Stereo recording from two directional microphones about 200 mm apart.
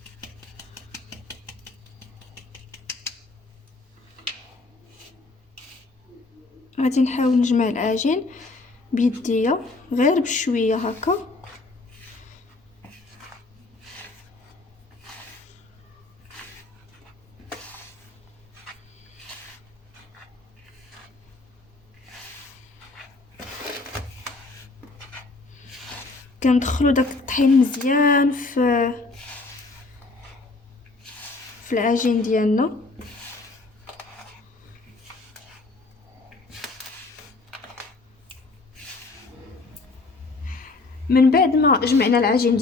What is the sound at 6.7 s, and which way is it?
Speech, 35° left (ahead or behind).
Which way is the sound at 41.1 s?
50° left (ahead or behind).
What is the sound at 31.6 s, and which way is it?
A woman's voice, 40° left (ahead or behind).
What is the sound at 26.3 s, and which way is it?
A woman's voice, 40° left (ahead or behind).